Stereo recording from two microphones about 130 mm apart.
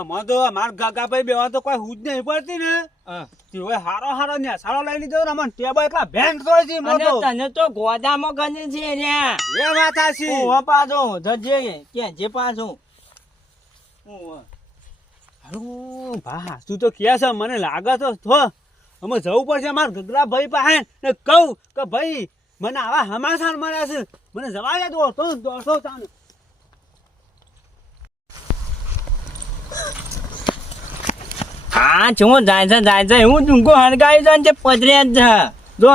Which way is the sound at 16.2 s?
20° left (ahead or behind).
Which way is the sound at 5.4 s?
25° left (ahead or behind).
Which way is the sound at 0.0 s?
20° left (ahead or behind).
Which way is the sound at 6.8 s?
Centre (ahead or behind).